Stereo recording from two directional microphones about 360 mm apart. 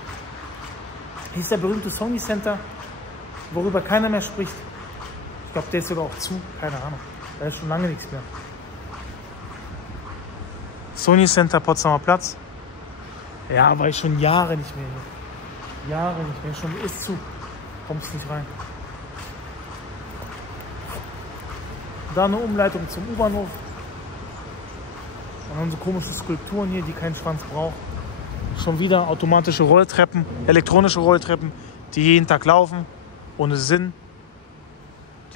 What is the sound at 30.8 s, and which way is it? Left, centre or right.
Speech, centre.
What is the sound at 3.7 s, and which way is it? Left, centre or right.
Speech, centre.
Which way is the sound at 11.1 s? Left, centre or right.
Centre.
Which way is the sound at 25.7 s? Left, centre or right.
Centre.